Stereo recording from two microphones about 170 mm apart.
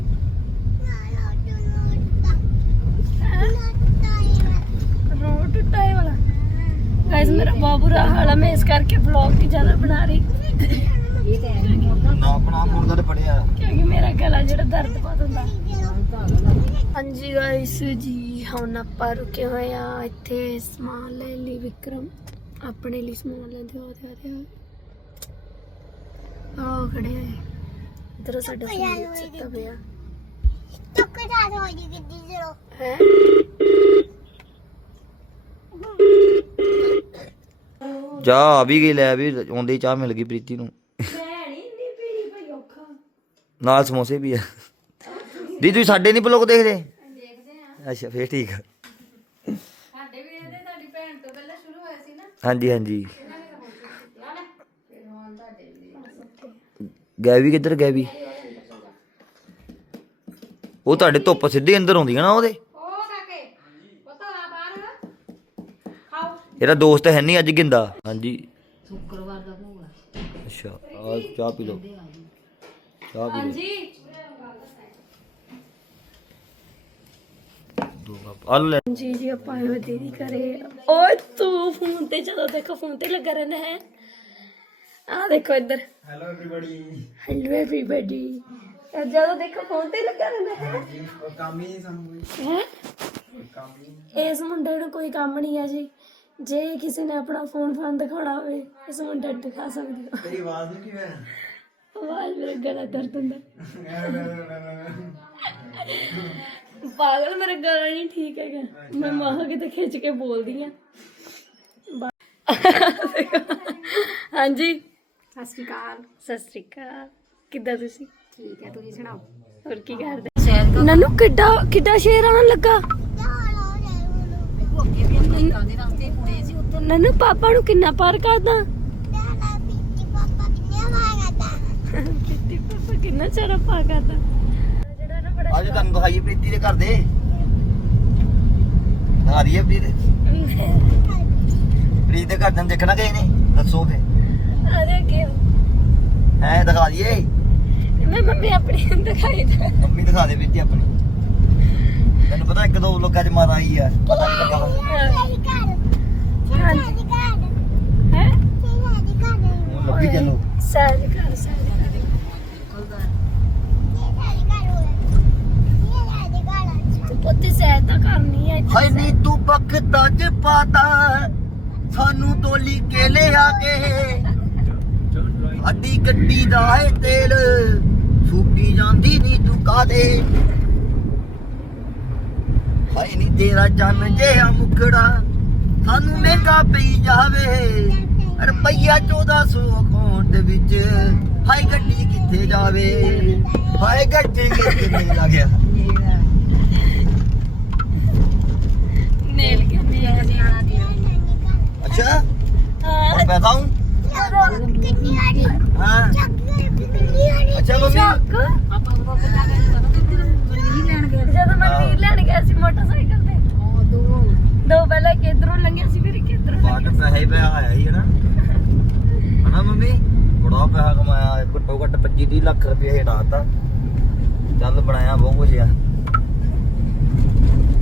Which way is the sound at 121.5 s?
50° right (ahead or behind).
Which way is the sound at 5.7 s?
Centre (ahead or behind).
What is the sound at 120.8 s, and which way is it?
Speech, 20° right (ahead or behind).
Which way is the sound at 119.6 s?
Centre (ahead or behind).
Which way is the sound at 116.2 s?
Centre (ahead or behind).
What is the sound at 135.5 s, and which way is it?
Speech, 25° left (ahead or behind).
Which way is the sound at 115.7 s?
15° right (ahead or behind).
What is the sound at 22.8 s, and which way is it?
Speech, 15° left (ahead or behind).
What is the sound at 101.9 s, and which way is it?
A woman's voice, 35° right (ahead or behind).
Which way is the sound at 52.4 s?
15° right (ahead or behind).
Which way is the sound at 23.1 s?
30° left (ahead or behind).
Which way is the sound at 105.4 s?
35° right (ahead or behind).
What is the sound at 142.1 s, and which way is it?
Speech, 5° left (ahead or behind).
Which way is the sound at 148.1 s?
20° right (ahead or behind).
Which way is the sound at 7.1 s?
5° right (ahead or behind).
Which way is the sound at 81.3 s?
30° right (ahead or behind).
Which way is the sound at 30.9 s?
25° left (ahead or behind).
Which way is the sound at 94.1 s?
20° right (ahead or behind).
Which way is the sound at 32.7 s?
5° right (ahead or behind).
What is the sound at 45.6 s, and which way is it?
Speech, 20° right (ahead or behind).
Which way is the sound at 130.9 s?
35° right (ahead or behind).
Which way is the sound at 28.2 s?
20° left (ahead or behind).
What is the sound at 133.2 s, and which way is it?
Speech, 50° right (ahead or behind).